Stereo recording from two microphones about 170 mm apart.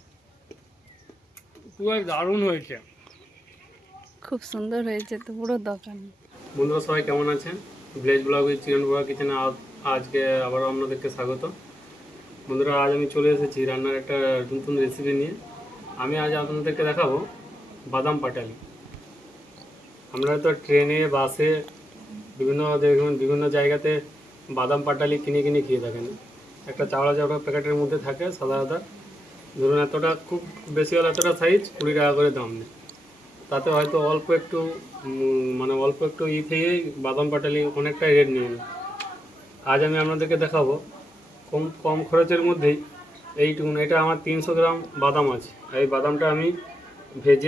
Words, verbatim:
পুরো দারুণ হয়েছে, খুব সুন্দর হয়েছে তো পুরো দোকান। বন্ধুরা সবাই কেমন আছেন? ভিলেজ ব্লগ উইথ চিকেন পোহা কিচেনে আজকে আবারও আপনাদেরকে স্বাগত। বন্ধুরা আজ আমি চলে এসেছি রান্নার একটা নতুন রেসিপি নিয়ে। আমি আজ আপনাদেরকে দেখাবো বাদাম পাটালি। আমরা তো ট্রেনে বাসে বিভিন্ন দেখুন বিভিন্ন জায়গাতে বাদাম পাটালি কিনে কিনে খেয়ে থাকেন। একটা চাওড়া চাওড়া প্যাকেটের মধ্যে থাকে সাদা সাদা, ধরুন এতটা খুব বেশি হলে এতটা সাইজ কুড়ি টাকা করে দাম নেই। তাতে হয়তো অল্প একটু মানে অল্প একটু ই থেকেই বাদাম পাটালি অনেকটাই রেট নিয়ে নেয়। আজ আমি আপনাদেরকে দেখাবো কম কম খরচের মধ্যেই এইটুকুন। এটা আমার তিনশো গ্রাম বাদাম আছে। এই বাদামটা আমি ভেজে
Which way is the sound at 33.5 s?
10° left (ahead or behind).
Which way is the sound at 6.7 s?
10° left (ahead or behind).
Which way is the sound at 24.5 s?
10° left (ahead or behind).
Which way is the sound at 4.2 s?
5° left (ahead or behind).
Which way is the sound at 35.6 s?
10° left (ahead or behind).